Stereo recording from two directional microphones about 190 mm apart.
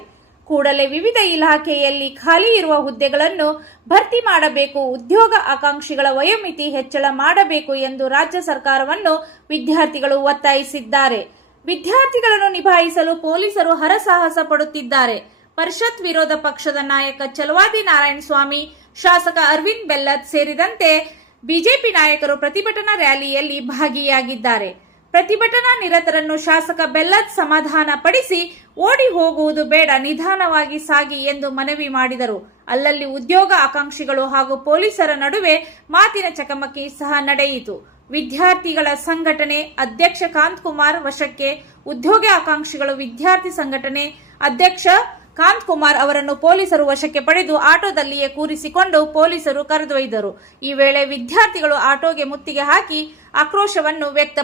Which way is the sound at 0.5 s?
10° right (ahead or behind).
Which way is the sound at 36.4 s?
15° right (ahead or behind).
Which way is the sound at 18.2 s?
20° right (ahead or behind).